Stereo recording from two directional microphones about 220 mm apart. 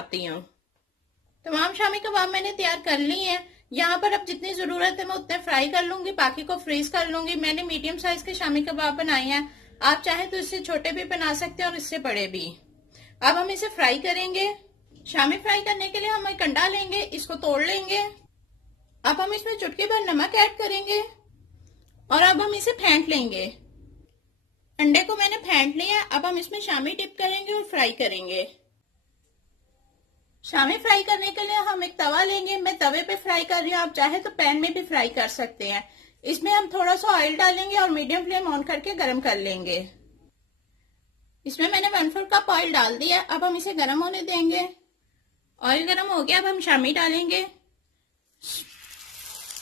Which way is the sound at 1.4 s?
5° left (ahead or behind).